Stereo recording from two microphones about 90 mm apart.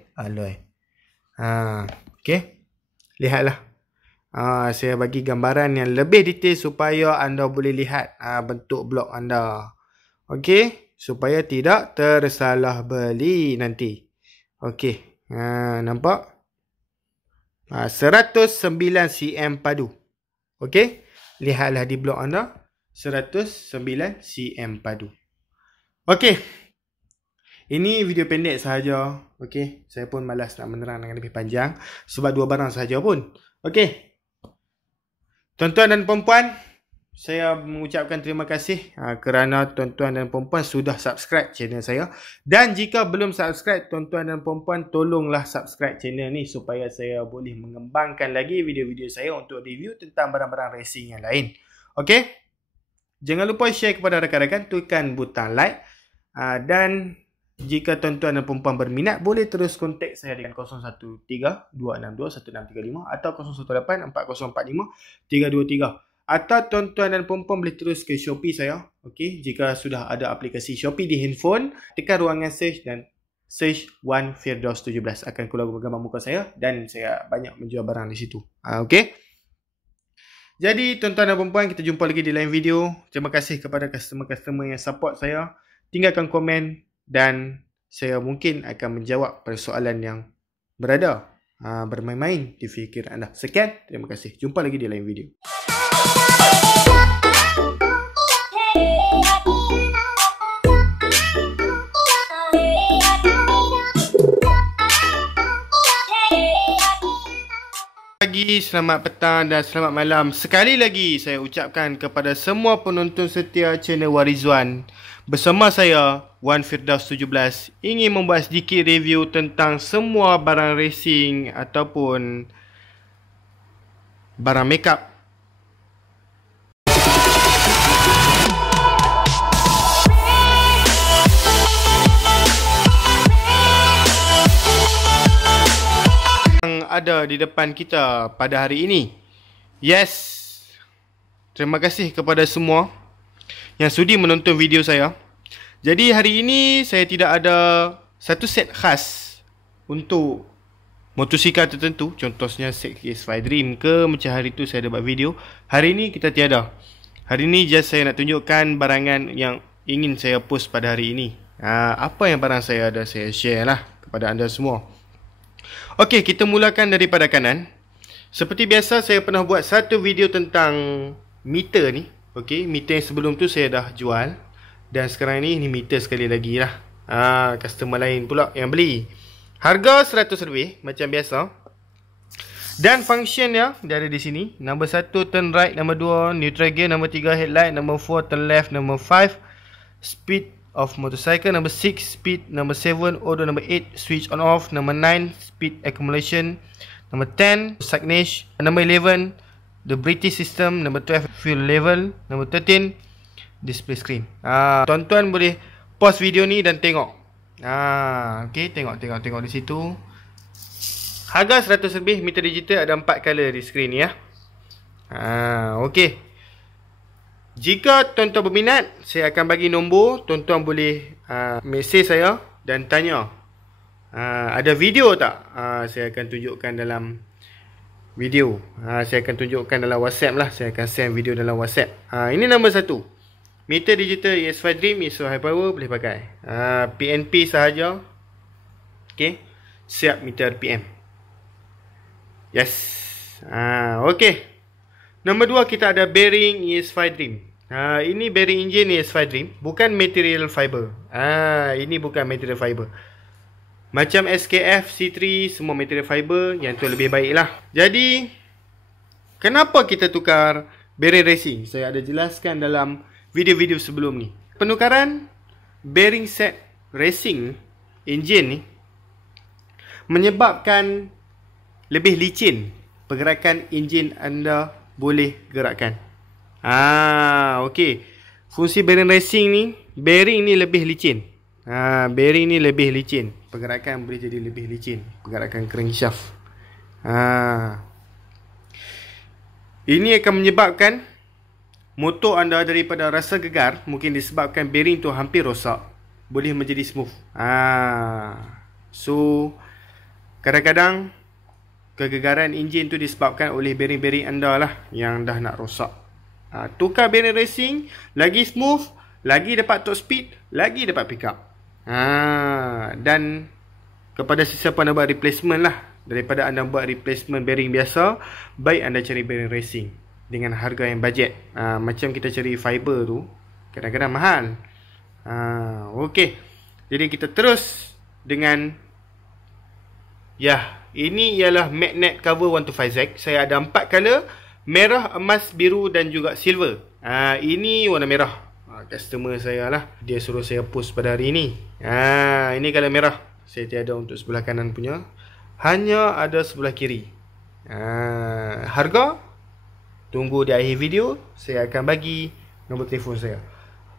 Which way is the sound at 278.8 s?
25° right (ahead or behind).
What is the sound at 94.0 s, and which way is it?
Speech, 15° right (ahead or behind).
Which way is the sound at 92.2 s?
40° right (ahead or behind).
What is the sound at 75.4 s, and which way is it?
Speech, 40° right (ahead or behind).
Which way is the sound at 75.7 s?
30° right (ahead or behind).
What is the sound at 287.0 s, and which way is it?
A man's voice, 30° right (ahead or behind).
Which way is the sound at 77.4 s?
10° right (ahead or behind).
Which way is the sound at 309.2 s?
25° right (ahead or behind).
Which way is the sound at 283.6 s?
40° right (ahead or behind).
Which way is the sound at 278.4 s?
55° right (ahead or behind).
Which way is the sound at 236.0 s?
10° right (ahead or behind).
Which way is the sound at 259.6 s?
15° right (ahead or behind).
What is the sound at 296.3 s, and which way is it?
A man's voice, 45° right (ahead or behind).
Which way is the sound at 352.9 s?
35° right (ahead or behind).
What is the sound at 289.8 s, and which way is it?
Speech, 20° right (ahead or behind).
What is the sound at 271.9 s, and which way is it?
Speech, 25° right (ahead or behind).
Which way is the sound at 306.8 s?
20° right (ahead or behind).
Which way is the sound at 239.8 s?
15° right (ahead or behind).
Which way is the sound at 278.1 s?
35° right (ahead or behind).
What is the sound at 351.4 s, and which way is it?
Speech, 35° right (ahead or behind).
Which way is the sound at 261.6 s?
85° right.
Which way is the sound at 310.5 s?
15° right (ahead or behind).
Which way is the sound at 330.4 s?
5° right (ahead or behind).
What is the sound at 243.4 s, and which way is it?
A man's voice, 10° right (ahead or behind).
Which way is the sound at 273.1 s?
45° right (ahead or behind).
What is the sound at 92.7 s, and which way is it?
Speech, 20° right (ahead or behind).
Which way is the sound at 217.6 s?
5° right (ahead or behind).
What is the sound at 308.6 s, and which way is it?
Speech, 45° right (ahead or behind).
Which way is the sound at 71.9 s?
10° right (ahead or behind).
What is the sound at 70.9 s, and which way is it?
Speech, 15° right (ahead or behind).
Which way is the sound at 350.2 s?
5° right (ahead or behind).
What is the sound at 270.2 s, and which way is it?
Speech, 60° right (ahead or behind).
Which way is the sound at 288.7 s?
50° right (ahead or behind).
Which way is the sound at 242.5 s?
15° right (ahead or behind).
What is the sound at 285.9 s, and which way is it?
Speech, 55° right (ahead or behind).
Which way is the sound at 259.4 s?
15° right (ahead or behind).